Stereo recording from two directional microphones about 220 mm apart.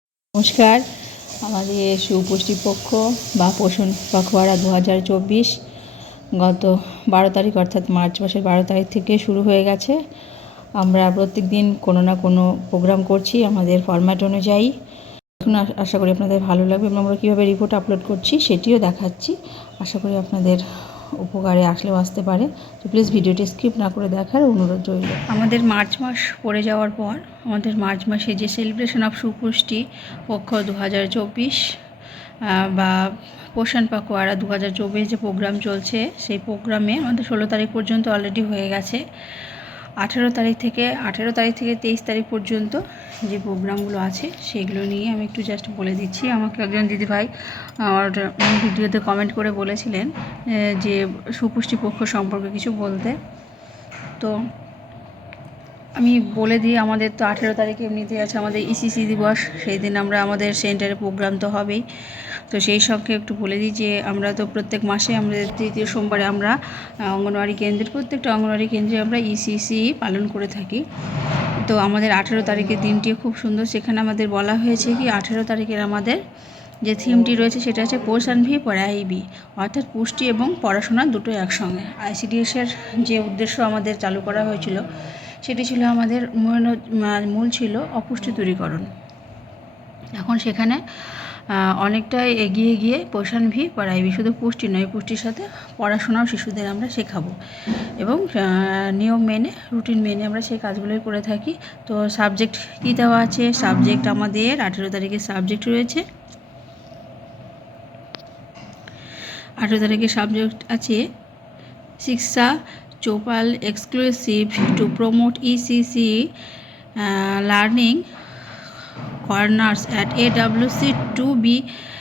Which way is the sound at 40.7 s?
10° right (ahead or behind).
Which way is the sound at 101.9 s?
5° right (ahead or behind).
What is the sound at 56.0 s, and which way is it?
A woman's voice, 5° right (ahead or behind).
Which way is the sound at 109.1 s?
5° right (ahead or behind).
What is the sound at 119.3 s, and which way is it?
A woman's voice, 5° right (ahead or behind).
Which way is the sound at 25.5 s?
5° right (ahead or behind).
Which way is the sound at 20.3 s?
25° left (ahead or behind).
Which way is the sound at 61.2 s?
5° right (ahead or behind).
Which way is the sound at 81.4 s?
Centre (ahead or behind).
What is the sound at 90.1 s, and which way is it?
A woman's voice, 5° right (ahead or behind).